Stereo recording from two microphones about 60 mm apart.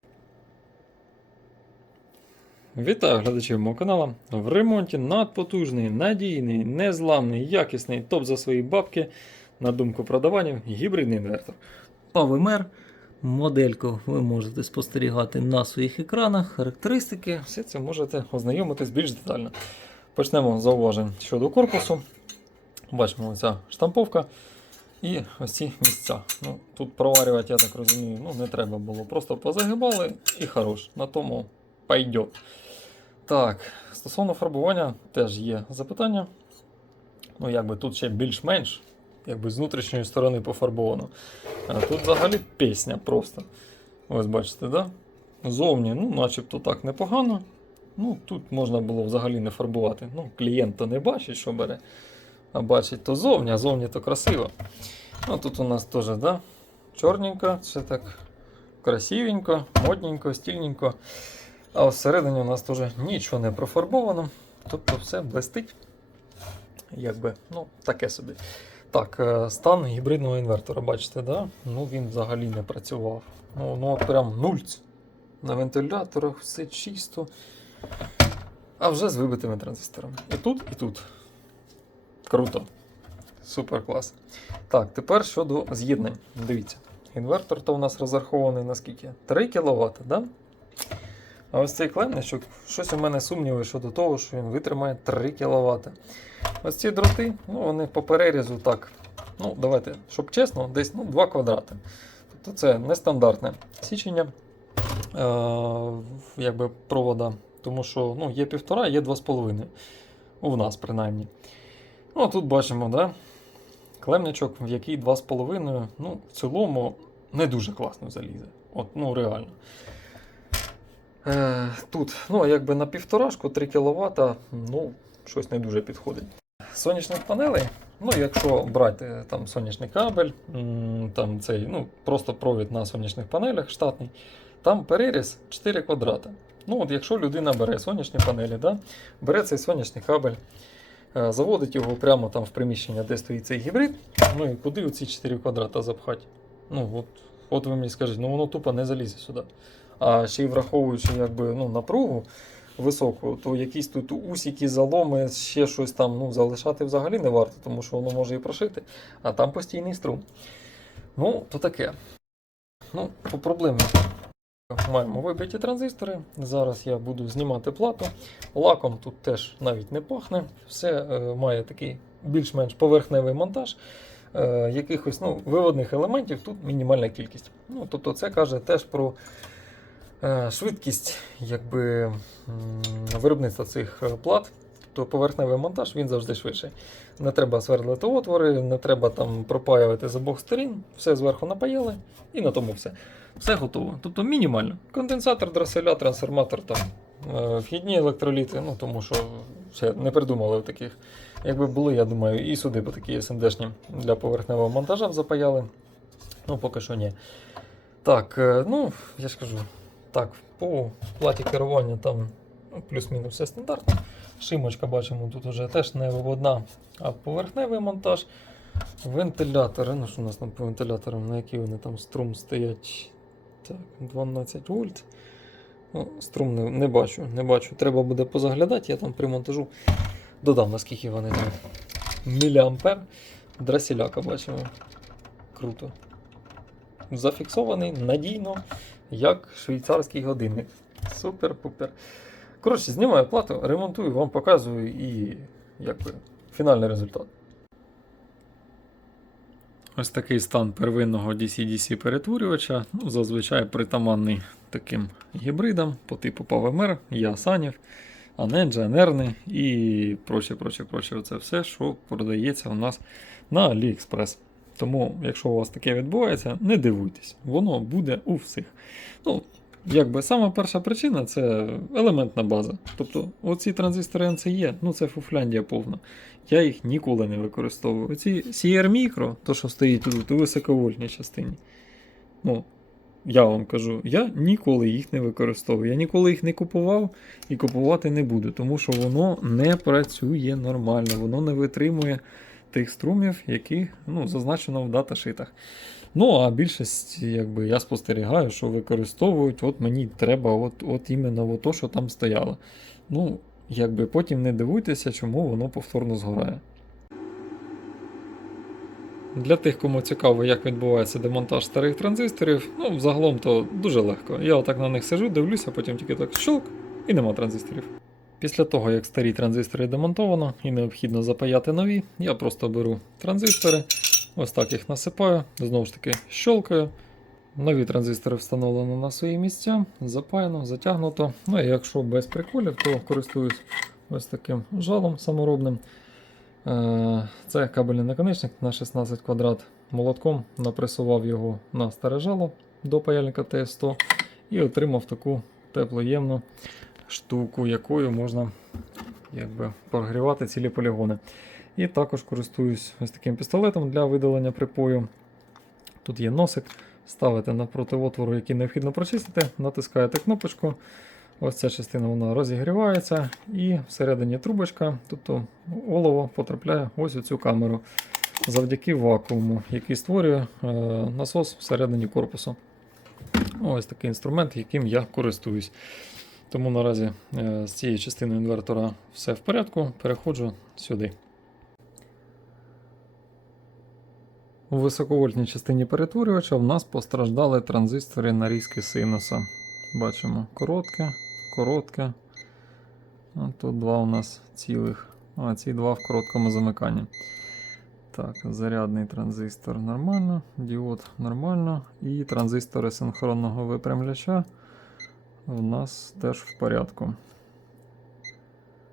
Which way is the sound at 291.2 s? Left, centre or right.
Left.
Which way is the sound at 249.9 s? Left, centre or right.
Centre.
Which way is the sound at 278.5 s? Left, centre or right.
Centre.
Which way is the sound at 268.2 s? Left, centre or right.
Left.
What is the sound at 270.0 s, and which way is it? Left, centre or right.
Speech, centre.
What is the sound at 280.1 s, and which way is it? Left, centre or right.
Speech, left.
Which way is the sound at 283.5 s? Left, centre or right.
Left.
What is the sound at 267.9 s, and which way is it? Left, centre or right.
Speech, left.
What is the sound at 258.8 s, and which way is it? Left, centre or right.
Speech, left.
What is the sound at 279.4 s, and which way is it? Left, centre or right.
Speech, left.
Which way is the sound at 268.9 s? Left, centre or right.
Centre.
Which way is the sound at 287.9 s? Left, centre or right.
Left.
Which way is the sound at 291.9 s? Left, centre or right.
Left.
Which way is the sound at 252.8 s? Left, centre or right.
Left.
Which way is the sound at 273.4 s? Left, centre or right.
Centre.